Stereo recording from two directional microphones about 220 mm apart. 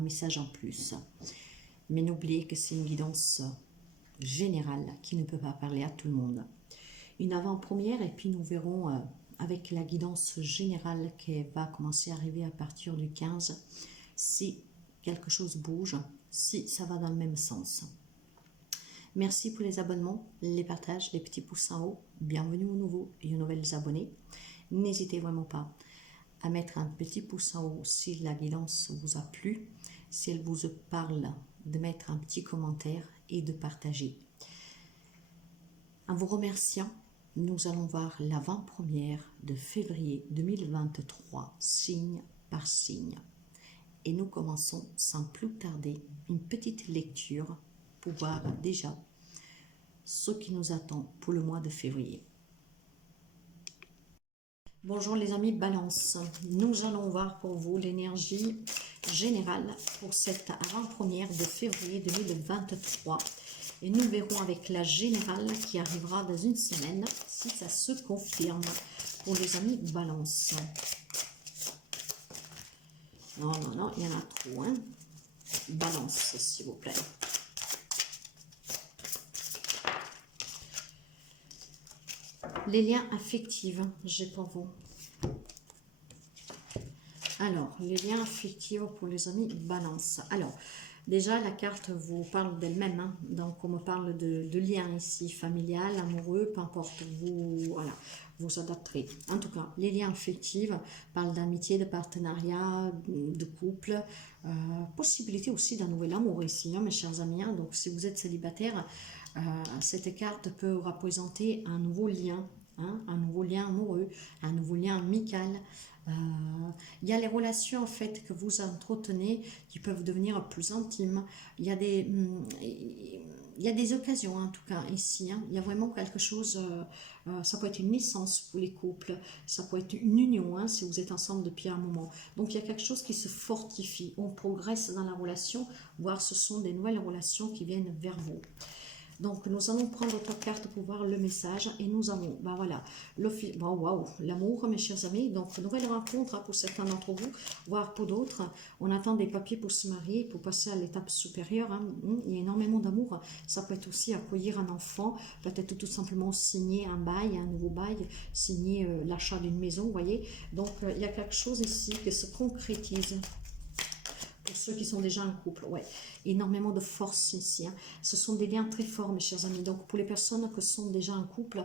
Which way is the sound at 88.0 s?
30° right (ahead or behind).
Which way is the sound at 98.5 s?
35° right (ahead or behind).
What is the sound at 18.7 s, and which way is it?
Speech, 30° right (ahead or behind).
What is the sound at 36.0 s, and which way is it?
Speech, 35° right (ahead or behind).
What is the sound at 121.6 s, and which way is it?
Speech, 40° right (ahead or behind).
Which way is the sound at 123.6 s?
40° right (ahead or behind).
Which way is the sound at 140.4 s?
30° right (ahead or behind).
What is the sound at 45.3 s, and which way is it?
Speech, 35° right (ahead or behind).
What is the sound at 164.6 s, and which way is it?
Speech, 35° right (ahead or behind).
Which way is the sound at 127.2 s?
30° right (ahead or behind).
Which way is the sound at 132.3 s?
30° right (ahead or behind).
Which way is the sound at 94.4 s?
40° right (ahead or behind).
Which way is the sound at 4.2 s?
35° right (ahead or behind).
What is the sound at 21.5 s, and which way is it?
Speech, 35° right (ahead or behind).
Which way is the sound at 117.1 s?
40° right (ahead or behind).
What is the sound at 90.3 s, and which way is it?
Speech, 40° right (ahead or behind).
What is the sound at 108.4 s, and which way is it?
Speech, 40° right (ahead or behind).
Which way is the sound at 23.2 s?
30° right (ahead or behind).